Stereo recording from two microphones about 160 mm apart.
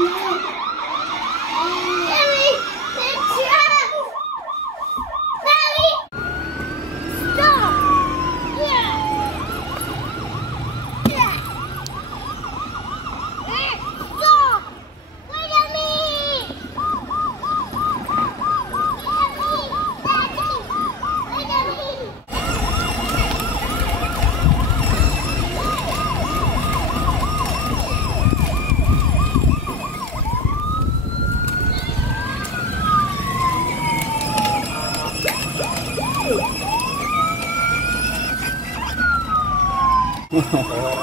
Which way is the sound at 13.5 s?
40° left (ahead or behind).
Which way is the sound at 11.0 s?
40° left (ahead or behind).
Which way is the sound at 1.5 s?
Centre (ahead or behind).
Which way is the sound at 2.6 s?
20° left (ahead or behind).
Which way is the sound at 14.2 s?
35° left (ahead or behind).